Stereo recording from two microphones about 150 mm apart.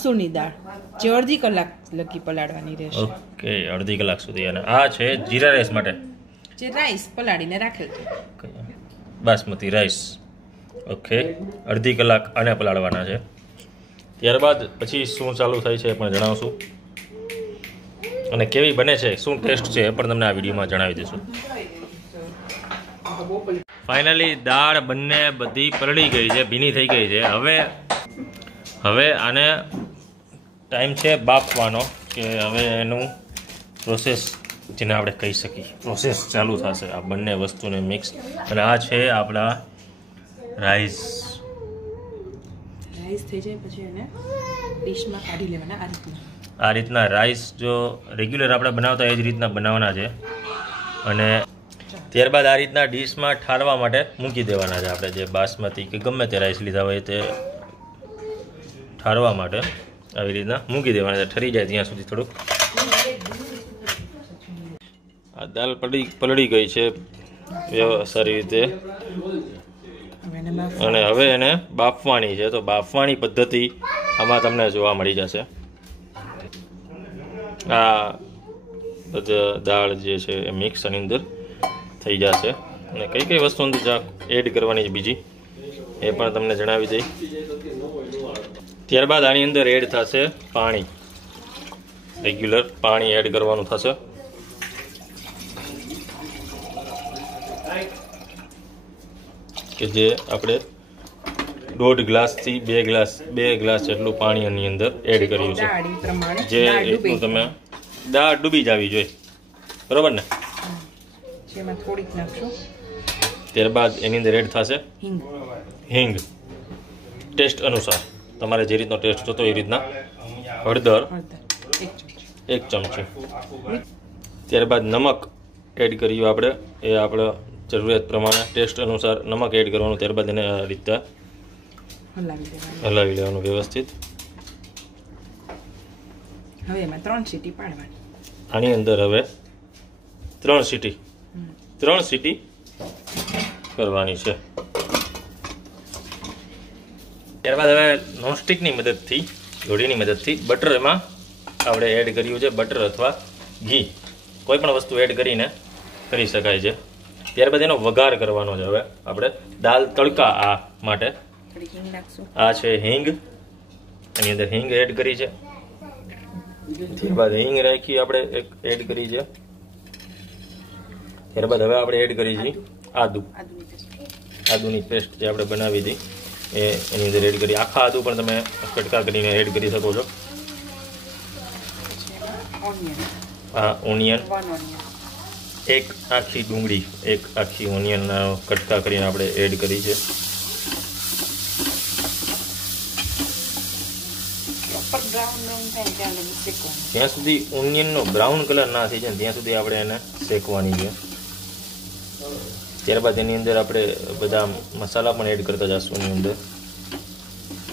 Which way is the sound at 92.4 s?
5° left (ahead or behind).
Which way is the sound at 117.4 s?
Centre (ahead or behind).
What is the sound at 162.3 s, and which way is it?
Speech, 5° left (ahead or behind).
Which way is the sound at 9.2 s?
Centre (ahead or behind).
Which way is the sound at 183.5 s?
15° left (ahead or behind).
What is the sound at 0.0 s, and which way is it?
A woman's voice, 45° right (ahead or behind).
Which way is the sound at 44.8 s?
40° right (ahead or behind).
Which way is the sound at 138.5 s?
5° left (ahead or behind).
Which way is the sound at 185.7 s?
15° left (ahead or behind).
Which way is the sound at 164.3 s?
10° left (ahead or behind).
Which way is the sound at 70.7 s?
5° left (ahead or behind).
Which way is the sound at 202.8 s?
25° left (ahead or behind).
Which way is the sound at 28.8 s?
5° left (ahead or behind).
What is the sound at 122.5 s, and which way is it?
Speech, centre (ahead or behind).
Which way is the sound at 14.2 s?
Centre (ahead or behind).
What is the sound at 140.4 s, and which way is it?
Speech, centre (ahead or behind).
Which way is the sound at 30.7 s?
5° left (ahead or behind).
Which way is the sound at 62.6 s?
15° left (ahead or behind).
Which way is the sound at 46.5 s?
5° left (ahead or behind).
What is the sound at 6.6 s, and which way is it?
A woman's voice, 65° right (ahead or behind).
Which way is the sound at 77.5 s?
Centre (ahead or behind).